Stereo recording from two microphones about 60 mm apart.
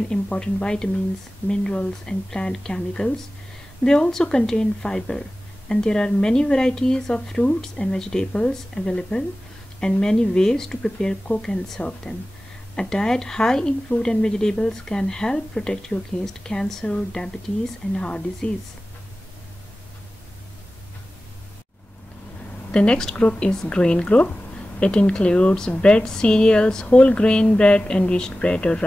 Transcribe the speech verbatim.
important vitamins, minerals, and plant chemicals. They also contain fiber, and there are many varieties of fruits and vegetables available and many ways to prepare, cook, and serve them. A diet high in fruit and vegetables can help protect you against cancer, diabetes, and heart disease. The next group is grain group. It includes bread, cereals, whole grain bread, enriched bread or rice.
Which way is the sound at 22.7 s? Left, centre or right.
Centre.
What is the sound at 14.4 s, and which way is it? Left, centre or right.
A woman's voice, centre.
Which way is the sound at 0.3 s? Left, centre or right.
Centre.